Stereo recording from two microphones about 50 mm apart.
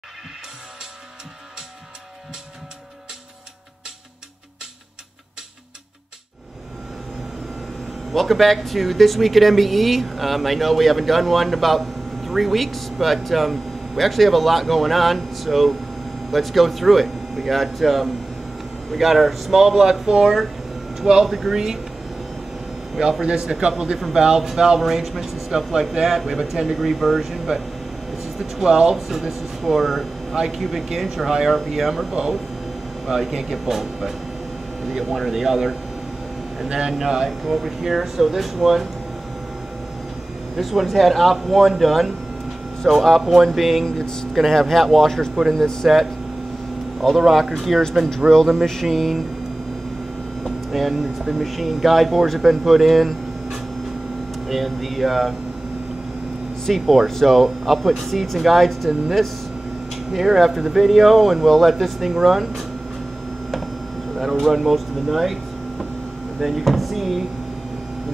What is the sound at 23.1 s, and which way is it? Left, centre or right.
A man's voice, centre.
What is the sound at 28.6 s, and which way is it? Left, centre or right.
A man's voice, centre.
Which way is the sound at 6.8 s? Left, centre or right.
Centre.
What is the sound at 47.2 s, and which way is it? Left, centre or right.
Speech, centre.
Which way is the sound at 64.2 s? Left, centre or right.
Centre.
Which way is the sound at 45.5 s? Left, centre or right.
Centre.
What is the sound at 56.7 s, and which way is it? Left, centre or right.
Speech, centre.